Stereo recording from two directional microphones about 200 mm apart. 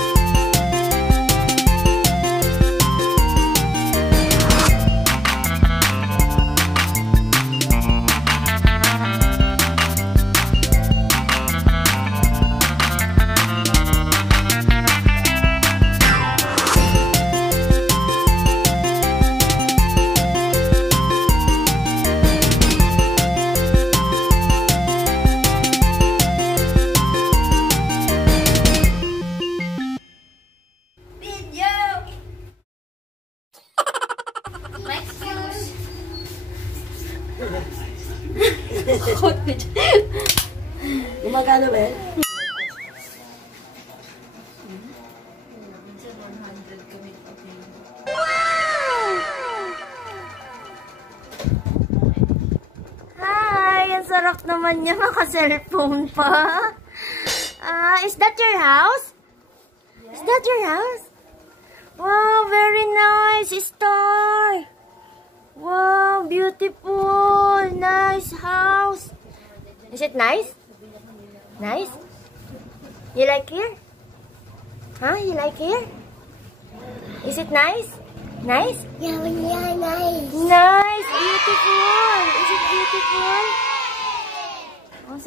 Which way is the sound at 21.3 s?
Centre (ahead or behind).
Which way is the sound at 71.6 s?
5° left (ahead or behind).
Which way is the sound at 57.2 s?
Centre (ahead or behind).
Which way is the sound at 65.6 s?
15° right (ahead or behind).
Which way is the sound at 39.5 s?
Centre (ahead or behind).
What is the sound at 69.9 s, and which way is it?
A woman's voice, centre (ahead or behind).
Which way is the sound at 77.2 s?
10° left (ahead or behind).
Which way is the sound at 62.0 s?
15° right (ahead or behind).